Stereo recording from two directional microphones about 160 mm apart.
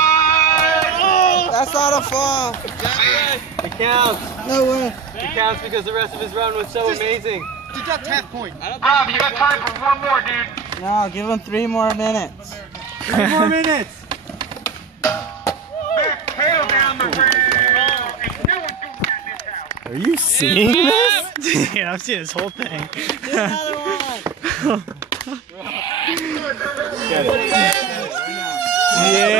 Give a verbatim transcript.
That's not a fall. It counts. No way. It counts because the rest of his run was so Just amazing. Deduct half point. Rob, you got time for one more, dude. No, give him three more minutes. Three more minutes. Back tail down the rail. Ain't no one doing that in this house. Are you seeing this? Yeah, I'm seeing this whole thing. Another one. Get it. Yeah.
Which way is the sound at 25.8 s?
30° left (ahead or behind).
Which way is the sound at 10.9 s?
20° left (ahead or behind).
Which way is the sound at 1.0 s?
60° left (ahead or behind).